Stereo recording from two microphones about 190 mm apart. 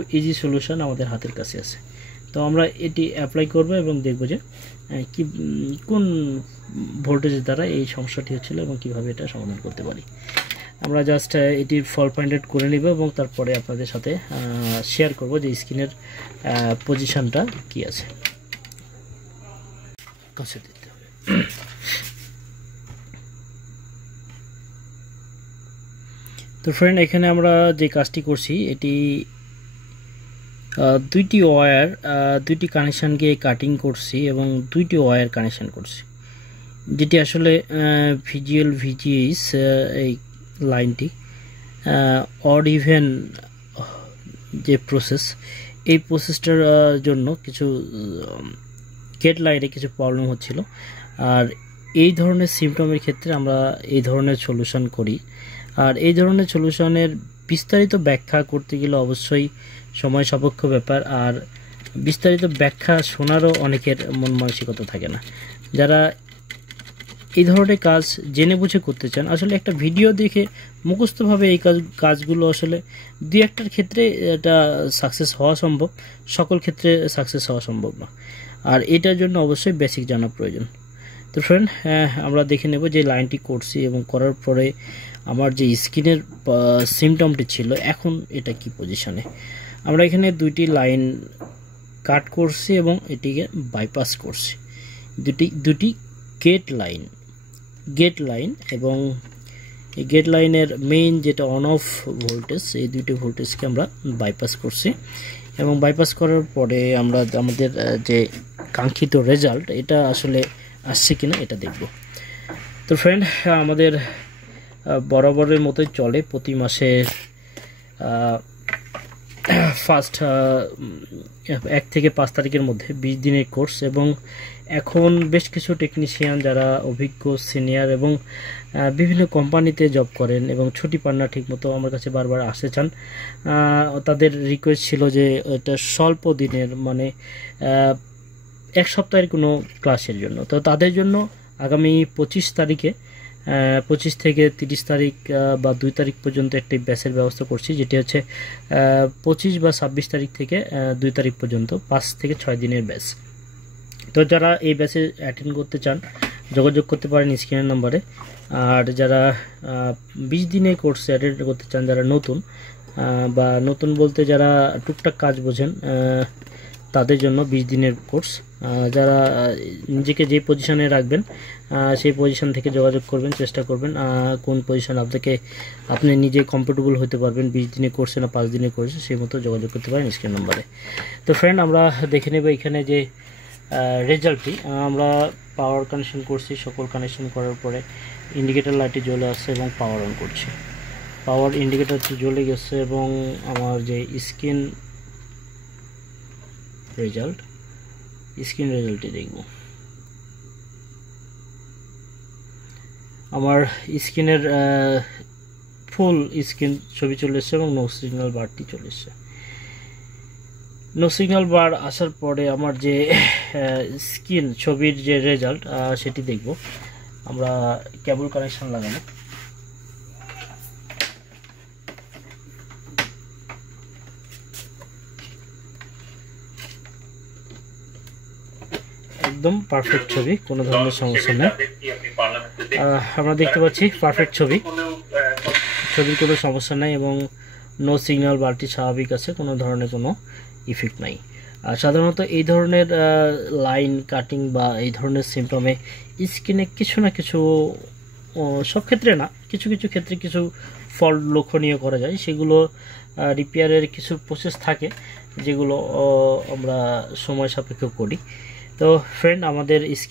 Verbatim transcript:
Easy solution আমাদের হাতের কাছে আছে। তো আমরা এটি অ্যাপ্লাই করব এবং দেখব যে কি কোন ভোল্টেজের দ্বারা এই সমস্যাটি হচ্ছিল এবং কিভাবে এটা সমাধান করতে পারি। আমরা জাস্ট এটির ফল্ট ফাইন্ড করে নিব এবং তারপরে আপনাদের সাথে শেয়ার করব যে স্ক্রিনের পজিশনটা কি আছে। কাছে দিতে হবে। তো ফ্রেন্ড, এখানে আমরা যে কাজটি করছি এটি দুইটি ওয়্যার দুইটি কানেকশানকে কাটিং করছি এবং দুইটি ওয়্যার কানেকশান করছি, যেটি আসলে ভিজিএল ভিজিএস এই লাইনটি অড ইভেন যে প্রসেস, এই প্রসেসটার জন্য কিছু গেট লাইনে কিছু প্রবলেম হচ্ছিল। আর এই ধরনের সিমটমের ক্ষেত্রে আমরা এই ধরনের সলিউশন করি। আর এই ধরনের সলিউশনের বিস্তারিত ব্যাখ্যা করতে গেলে অবশ্যই সময় সাপেক্ষ ব্যাপার, আর বিস্তারিত ব্যাখ্যা শোনারও অনেকের মন মানসিকতা থাকে না। যারা এই ধরনের কাজ জেনে বুঝে করতে চান, আসলে একটা ভিডিও দেখে মুখস্থভাবে এই কাজ কাজগুলো আসলে দুই একটার ক্ষেত্রে এটা সাকসেস হওয়া সম্ভব, সকল ক্ষেত্রে সাকসেস হওয়া সম্ভব না। আর এটার জন্য অবশ্যই বেসিক জানা প্রয়োজন। তো ফ্রেন্ড, আমরা দেখে নেব যে লাইনটি করছি এবং করার পরে আমার যে স্ক্রিনের সিমটমটি ছিল এখন এটা কি পজিশনে। আমরা এখানে দুইটি লাইন কাট করছি এবং এটিকে বাইপাস করছি, দুটি দুটি গেট লাইন গেট লাইন এবং এই গেট লাইনের মেইন যেটা অন অফ ভোল্টেজ, এই দুইটি ভোল্টেজকে আমরা বাইপাস করছি এবং বাইপাস করার পরে আমরা আমাদের যে কাঙ্ক্ষিত রেজাল্ট এটা আসলে আসছে কিনা এটা দেখব। তো ফ্রেন্ড, আমাদের বরাবরের মতোই চলে, প্রতি মাসে ফার্স্ট এক থেকে পাঁচ তারিখের মধ্যে বিশ দিনের কোর্স এবং এখন বেশ কিছু টেকনিশিয়ান যারা অভিজ্ঞ সিনিয়র এবং বিভিন্ন কোম্পানিতে জব করেন এবং ছুটি পান না ঠিকমতো আমার কাছে বারবার আসতে চান, তাদের রিকোয়েস্ট ছিল যে এটা স্বল্প দিনের মানে এক সপ্তাহের কোনো ক্লাসের জন্য। তো তাদের জন্য আগামী পঁচিশ তারিখে পঁচিশ থেকে তিরিশ তারিখ বা দুই তারিখ পর্যন্ত একটি ব্যাচের ব্যবস্থা করছি, যেটি হচ্ছে পঁচিশ বা ছাব্বিশ তারিখ থেকে দুই তারিখ পর্যন্ত পাঁচ থেকে ছয় দিনের ব্যাচ। তো যারা এই ব্যাচে অ্যাটেন্ড করতে চান যোগাযোগ করতে পারেন স্ক্রিনের নাম্বারে। আর যারা বিশ দিনে কোর্সে অ্যাটেন্ড করতে চান, যারা নতুন বা নতুন বলতে যারা টুকটাক কাজ বোঝেন তাদের জন্য বিশ দিনের কোর্স। যারা নিজেকে যে পজিশনে রাখবেন সেই পজিশন থেকে যোগাযোগ করবেন, চেষ্টা করবেন কোন পজিশন আপনাকে আপনি নিজে কমফোর্টেবল হতে পারবেন, বিশ দিনের কোর্সে না পাঁচ দিনের কোর্সে, সেই মতো যোগাযোগ করতে পারেন স্ক্রিন নাম্বারে। তো ফ্রেন্ড, আমরা দেখে নেব এখানে যে রেজাল্টটি। আমরা পাওয়ার কানেকশন করছি, সকল কানেকশন করার পরে ইন্ডিকেটর লাইটটি জ্বলে আসছে এবং পাওয়ার অন করছি। পাওয়ার ইন্ডিকেটরটি জ্বলে গেছে এবং আমার যে স্ক্রিন রেজাল্ট স্ক্রিন রেজাল্টটি দেখব। আমার স্ক্রিনের ফুল স্ক্রিন ছবি চলে এসছে এবং নো সিগন্যাল বারটি চলে এসছে। নো সিগন্যাল বার আসার পরে আমার যে স্ক্রিন ছবির যে রেজাল্ট সেটি দেখব। আমরা কেবল কানেকশন লাগানো, একদম পারফেক্ট ছবি, কোনো ধরনের সমস্যা নেই। আমরা দেখতে পাচ্ছি পারফেক্ট ছবি, ছবির কোনো সমস্যা নাই এবং নো সিগন্যাল বারটি স্বাভাবিক আছে, কোনো ধরনের কোনো ইফেক্ট নাই। আর সাধারণত এই ধরনের লাইন কাটিং বা এই ধরনের সিমটমে স্ক্রিনে কিছু না কিছু, সব ক্ষেত্রে না, কিছু কিছু ক্ষেত্রে কিছু ফল্ট লক্ষণীয় করা যায়, সেগুলো রিপেয়ারের কিছু প্রসেস থাকে যেগুলো আমরা সময় সাপেক্ষ করি। তো ফ্রেন্ড, আমাদের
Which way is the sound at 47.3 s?
55° left (ahead or behind).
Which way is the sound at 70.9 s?
50° left (ahead or behind).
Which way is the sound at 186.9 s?
40° left (ahead or behind).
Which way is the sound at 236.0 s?
55° left (ahead or behind).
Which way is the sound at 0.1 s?
60° left (ahead or behind).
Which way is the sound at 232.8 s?
60° left (ahead or behind).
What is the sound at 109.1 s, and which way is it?
Speech, 50° left (ahead or behind).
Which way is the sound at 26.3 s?
50° left (ahead or behind).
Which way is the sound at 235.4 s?
Centre (ahead or behind).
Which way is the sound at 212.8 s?
60° left (ahead or behind).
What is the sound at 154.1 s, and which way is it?
Speech, 60° left (ahead or behind).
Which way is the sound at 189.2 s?
50° left (ahead or behind).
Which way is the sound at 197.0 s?
50° left (ahead or behind).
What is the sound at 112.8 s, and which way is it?
Speech, 60° left (ahead or behind).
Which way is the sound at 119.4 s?
55° left (ahead or behind).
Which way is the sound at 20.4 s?
55° left (ahead or behind).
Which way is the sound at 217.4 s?
55° left (ahead or behind).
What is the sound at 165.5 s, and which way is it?
Speech, 65° left (ahead or behind).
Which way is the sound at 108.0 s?
10° left (ahead or behind).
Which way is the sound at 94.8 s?
45° left (ahead or behind).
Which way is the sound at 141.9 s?
60° left (ahead or behind).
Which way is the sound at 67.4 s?
55° left (ahead or behind).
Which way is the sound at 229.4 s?
60° left (ahead or behind).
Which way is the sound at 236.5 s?
60° left (ahead or behind).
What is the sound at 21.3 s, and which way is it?
Dog, 65° left (ahead or behind).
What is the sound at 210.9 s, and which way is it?
Speech, 55° left (ahead or behind).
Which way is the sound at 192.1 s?
50° left (ahead or behind).